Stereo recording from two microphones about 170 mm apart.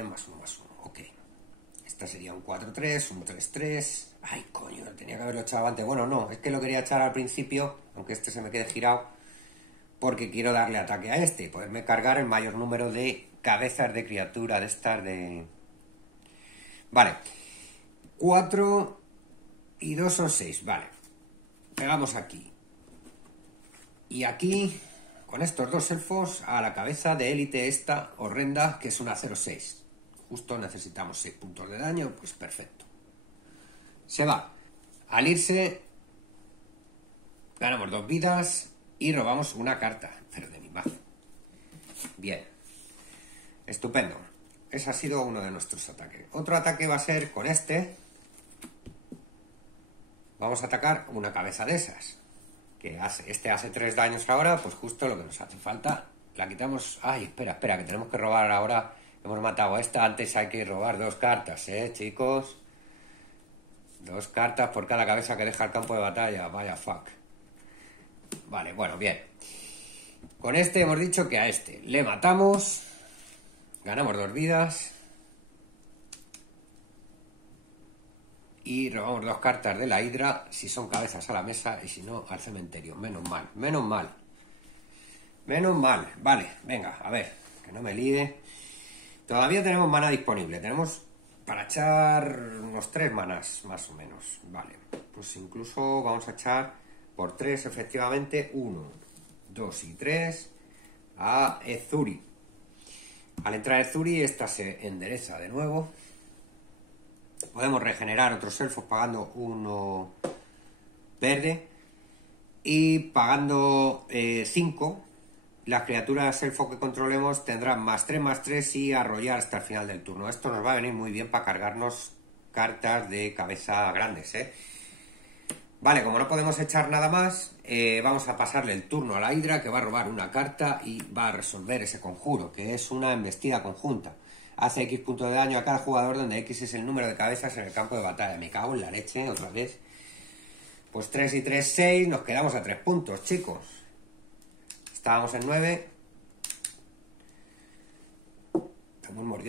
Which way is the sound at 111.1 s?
45° right (ahead or behind).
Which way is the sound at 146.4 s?
30° right (ahead or behind).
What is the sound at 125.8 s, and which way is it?
Speech, 55° right (ahead or behind).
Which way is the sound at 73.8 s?
50° right (ahead or behind).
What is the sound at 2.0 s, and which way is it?
Speech, 50° right (ahead or behind).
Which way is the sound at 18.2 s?
50° right (ahead or behind).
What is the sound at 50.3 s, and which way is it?
Speech, 50° right (ahead or behind).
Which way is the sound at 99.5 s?
55° right (ahead or behind).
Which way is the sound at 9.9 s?
50° right (ahead or behind).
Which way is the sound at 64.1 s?
45° right (ahead or behind).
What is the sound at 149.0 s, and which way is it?
Speech, 50° right (ahead or behind).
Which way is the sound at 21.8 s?
50° right (ahead or behind).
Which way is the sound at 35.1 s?
45° right (ahead or behind).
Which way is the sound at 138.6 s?
40° right (ahead or behind).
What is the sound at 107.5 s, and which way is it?
Speech, 45° right (ahead or behind).